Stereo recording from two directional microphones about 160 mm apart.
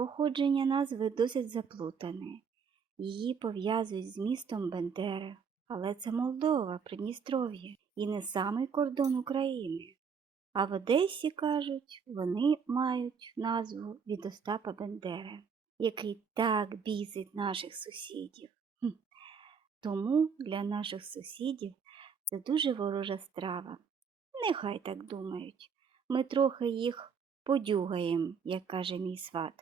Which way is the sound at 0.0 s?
30° right (ahead or behind).